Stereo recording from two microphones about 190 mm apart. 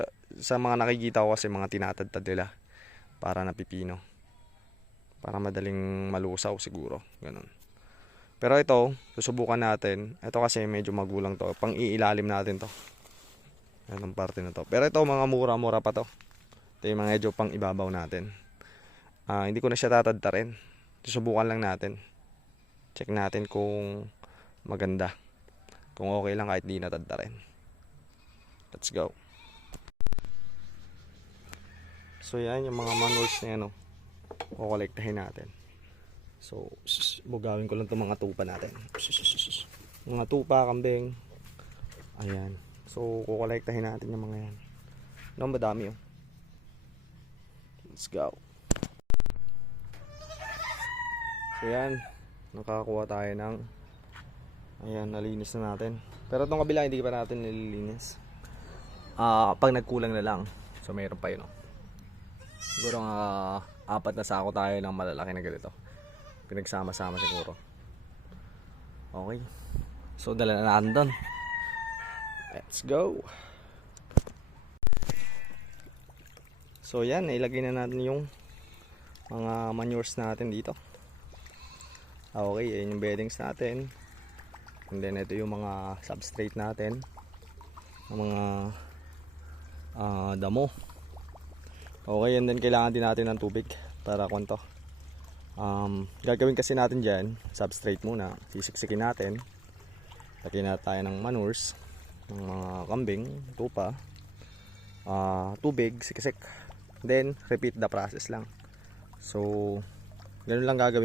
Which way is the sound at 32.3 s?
5° right (ahead or behind).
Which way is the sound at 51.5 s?
5° right (ahead or behind).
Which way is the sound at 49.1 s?
Centre (ahead or behind).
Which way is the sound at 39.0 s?
40° right (ahead or behind).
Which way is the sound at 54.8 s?
10° right (ahead or behind).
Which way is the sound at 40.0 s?
45° right (ahead or behind).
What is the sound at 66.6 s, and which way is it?
Speech, 10° right (ahead or behind).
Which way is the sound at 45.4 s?
5° right (ahead or behind).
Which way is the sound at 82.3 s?
5° right (ahead or behind).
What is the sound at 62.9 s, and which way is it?
Speech, 5° right (ahead or behind).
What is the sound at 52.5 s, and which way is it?
Speech, 10° right (ahead or behind).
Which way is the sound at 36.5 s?
30° right (ahead or behind).